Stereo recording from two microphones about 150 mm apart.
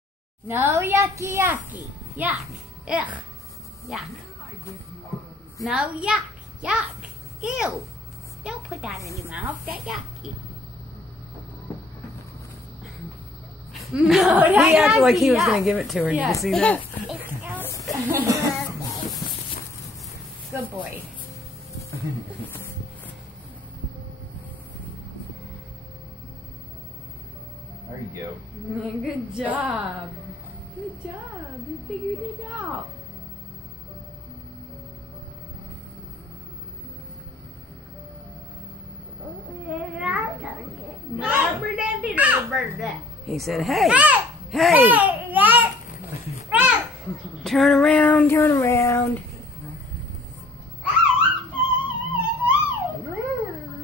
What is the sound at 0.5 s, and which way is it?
A child's voice, 15° right (ahead or behind).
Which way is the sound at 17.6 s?
20° left (ahead or behind).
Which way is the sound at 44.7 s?
10° right (ahead or behind).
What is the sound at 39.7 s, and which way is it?
Babbling, 5° right (ahead or behind).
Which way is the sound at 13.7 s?
Centre (ahead or behind).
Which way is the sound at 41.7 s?
5° right (ahead or behind).